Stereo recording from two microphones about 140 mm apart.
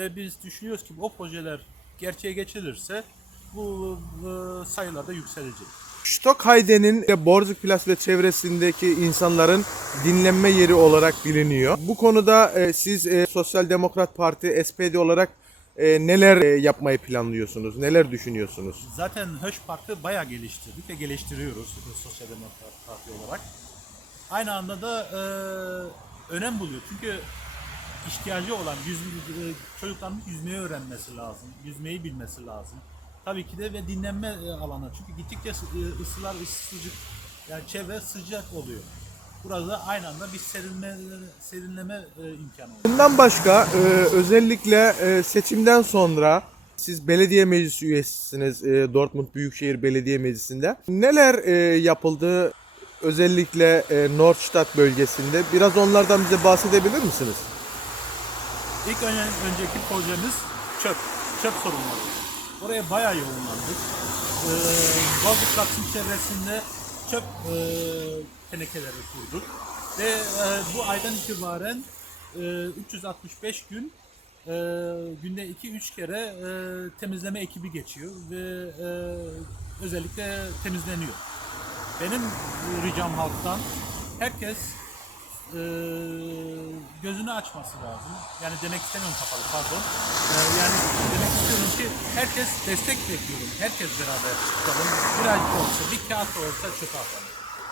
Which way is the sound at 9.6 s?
25° left (ahead or behind).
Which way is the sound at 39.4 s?
10° right (ahead or behind).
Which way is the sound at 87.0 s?
10° right (ahead or behind).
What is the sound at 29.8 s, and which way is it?
Speech, 10° right (ahead or behind).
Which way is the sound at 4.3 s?
10° right (ahead or behind).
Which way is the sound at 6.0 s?
20° right (ahead or behind).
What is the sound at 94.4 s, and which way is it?
Speech, 35° left (ahead or behind).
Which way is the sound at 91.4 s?
35° right (ahead or behind).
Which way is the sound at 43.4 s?
15° right (ahead or behind).